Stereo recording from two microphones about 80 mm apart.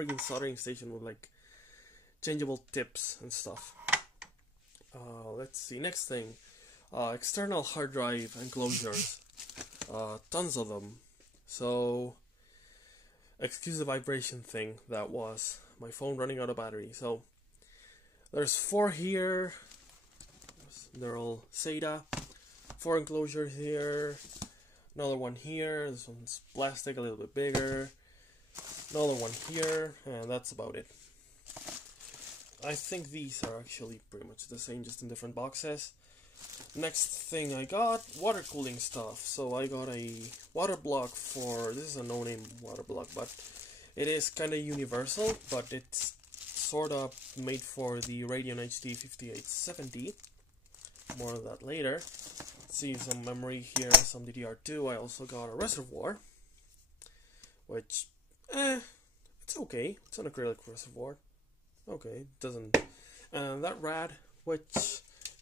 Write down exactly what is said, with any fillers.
freaking soldering station with like changeable tips and stuff. Uh, let's see, next thing, uh, external hard drive enclosures, uh, tons of them. So, excuse the vibration thing, that was my phone running out of battery. So, there's four here, they're all SATA, four enclosures here, another one here, this one's plastic, a little bit bigger, another one here, and that's about it. I think these are actually pretty much the same, just in different boxes. Next thing I got, water cooling stuff. So I got a water block for, this is a no-name water block, but it is kind of universal, but it's sort of made for the Radeon H D fifty-eight seventy. More of that later. See some memory here, some D D R two. I also got a reservoir, which, eh, it's okay. It's an acrylic reservoir. Okay, it doesn't. And that rad, which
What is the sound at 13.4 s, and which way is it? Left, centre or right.
Speech, left.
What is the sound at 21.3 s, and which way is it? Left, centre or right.
Speech, left.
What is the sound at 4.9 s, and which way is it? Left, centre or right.
Speech, left.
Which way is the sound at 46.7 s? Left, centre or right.
Left.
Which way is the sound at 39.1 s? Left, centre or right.
Left.